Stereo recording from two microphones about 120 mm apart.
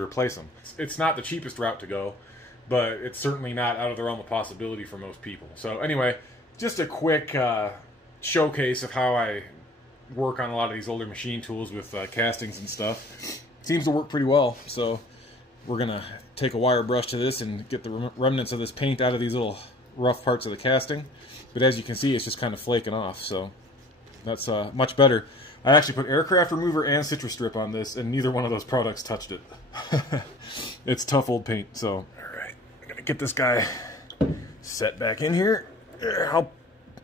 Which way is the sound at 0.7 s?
10° left (ahead or behind).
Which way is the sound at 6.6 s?
25° left (ahead or behind).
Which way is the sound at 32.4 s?
20° left (ahead or behind).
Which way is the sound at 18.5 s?
50° left (ahead or behind).